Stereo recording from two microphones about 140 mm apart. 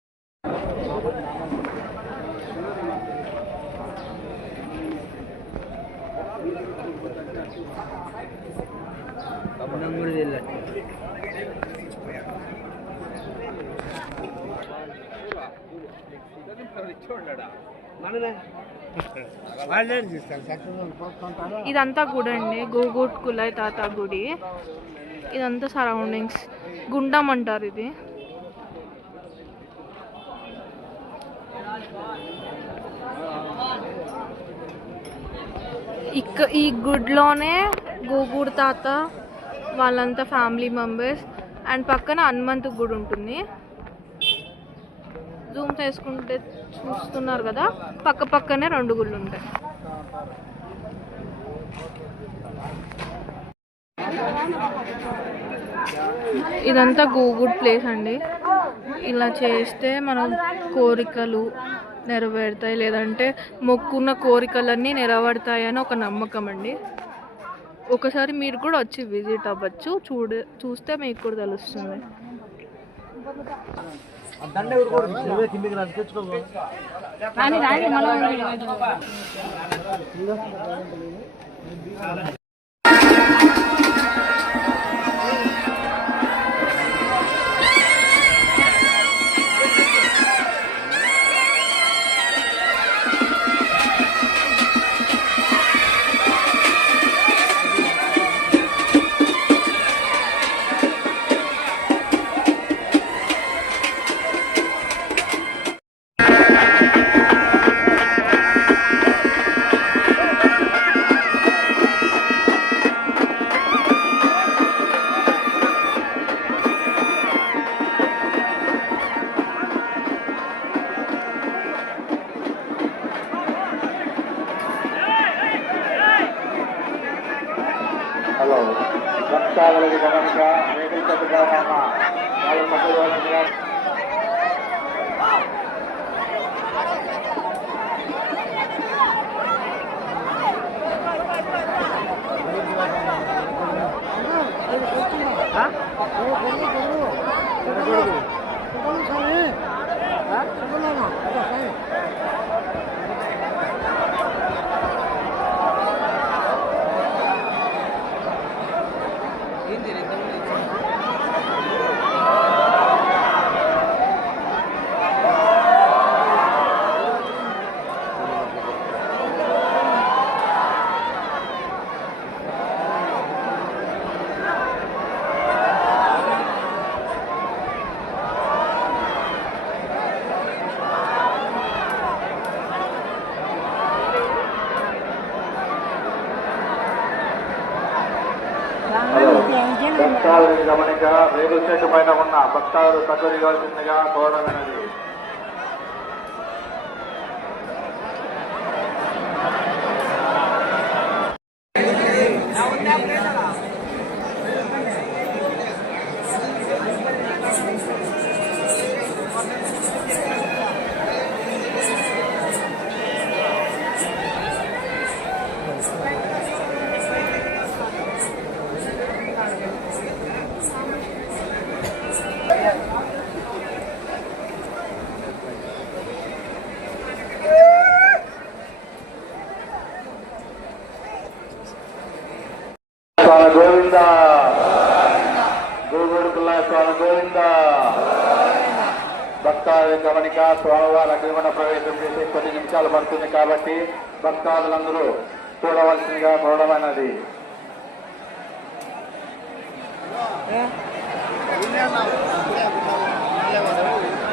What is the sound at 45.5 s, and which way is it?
A woman's voice, 5° right (ahead or behind).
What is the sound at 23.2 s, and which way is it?
A woman's voice, 5° left (ahead or behind).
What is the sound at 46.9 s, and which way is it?
Speech, 5° left (ahead or behind).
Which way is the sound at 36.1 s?
10° right (ahead or behind).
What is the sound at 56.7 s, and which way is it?
Speech, 15° left (ahead or behind).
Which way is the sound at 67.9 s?
15° left (ahead or behind).